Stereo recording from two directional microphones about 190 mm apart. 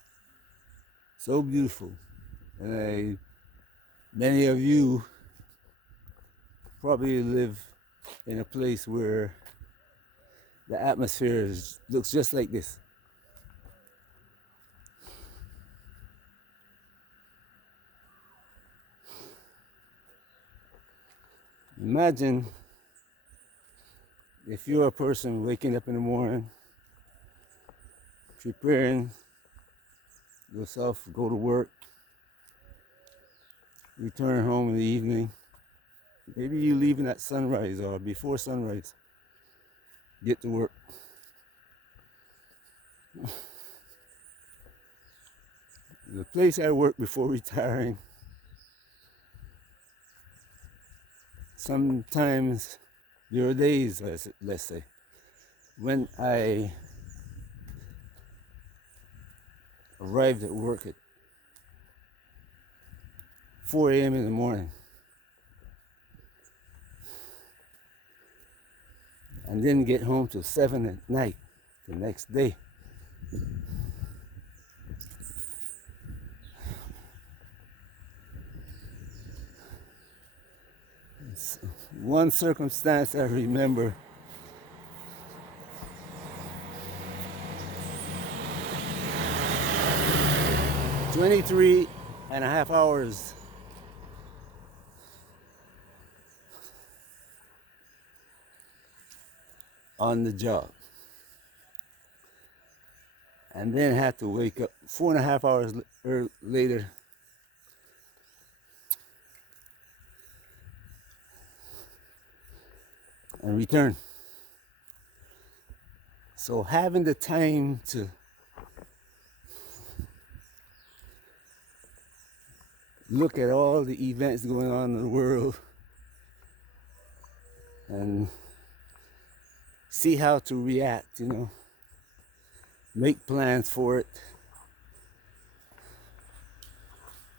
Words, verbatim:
So beautiful. And I, many of you probably live in a place where the atmosphere is, looks just like this. Imagine if you're a person waking up in the morning, preparing yourself to go to work, return home in the evening. Maybe you're leaving at sunrise or before sunrise. Get to work. The place I worked before retiring, sometimes there are days, let's say, when I arrived at work at four a.m. in the morning. And didn't get home till seven at night the next day. It's one circumstance I remember. twenty-three and a half hours on the job, and then had to wake up four and a half hours later and return. So having the time to look at all the events going on in the world and see how to react, you know, make plans for it.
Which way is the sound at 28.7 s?
15° right (ahead or behind).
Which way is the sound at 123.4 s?
20° right (ahead or behind).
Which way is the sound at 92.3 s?
20° right (ahead or behind).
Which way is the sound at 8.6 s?
25° right (ahead or behind).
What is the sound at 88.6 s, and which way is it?
Vehicle, 65° right (ahead or behind).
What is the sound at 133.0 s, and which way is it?
Speech, 15° right (ahead or behind).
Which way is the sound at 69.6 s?
25° right (ahead or behind).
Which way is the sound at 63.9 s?
20° right (ahead or behind).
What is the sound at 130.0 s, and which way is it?
Speech, 30° right (ahead or behind).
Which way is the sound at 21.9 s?
15° right (ahead or behind).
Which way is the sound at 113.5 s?
25° right (ahead or behind).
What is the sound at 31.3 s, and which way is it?
Speech, 35° right (ahead or behind).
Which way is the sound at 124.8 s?
70° right (ahead or behind).